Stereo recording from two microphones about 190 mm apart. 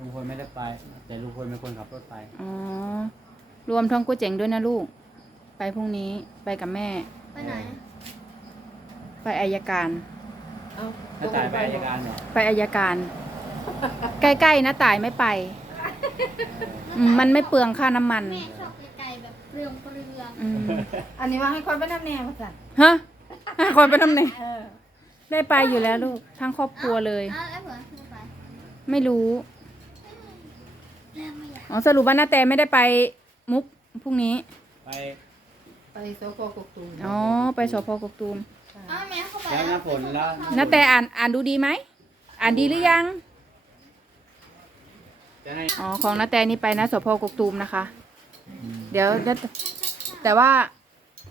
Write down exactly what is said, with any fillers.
ลุงพลไม่ได้ไปแต่ลุงพลเป็นคนขับรถไปอ๋อรวมท้องก๋วยเจ๋งด้วยนะลูกไปพรุ่งนี้ไปกับแม่ไปไหนไปอัยการเอาน้าต่ายไปอัยการเหรอไปอัยการใกล้ๆน้าต่ายไม่ไปมันไม่เปลืองค่าน้ำมันแม่ชอบไกลๆแบบเปลืองเปลืองอันนี้ว่าให้คนไปน้ำแน่มาสั่นฮะให้คนไปน้ำแน่ได้ไปอยู่แล้วลูกทั้งครอบครัวเลยไม่รู้อ๋อสรุปว่าน้าแต่ไม่ได้ไปมุกพรุ่งนี้ไปไปสพกกตูมอ๋อไปสพกกตูมแล้วน้าฝนแล้วน้าแต่อ่านอ่านดูดีไหมอ่านดีหรือยังอ๋อของน้าแต่นี่ไปนะสพกกตูมนะคะเดี๋ยวแต่ว่า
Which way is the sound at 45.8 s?
Centre (ahead or behind).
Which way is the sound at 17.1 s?
5° left (ahead or behind).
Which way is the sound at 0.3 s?
10° right (ahead or behind).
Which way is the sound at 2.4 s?
10° left (ahead or behind).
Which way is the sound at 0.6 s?
25° right (ahead or behind).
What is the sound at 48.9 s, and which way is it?
Speech, 15° right (ahead or behind).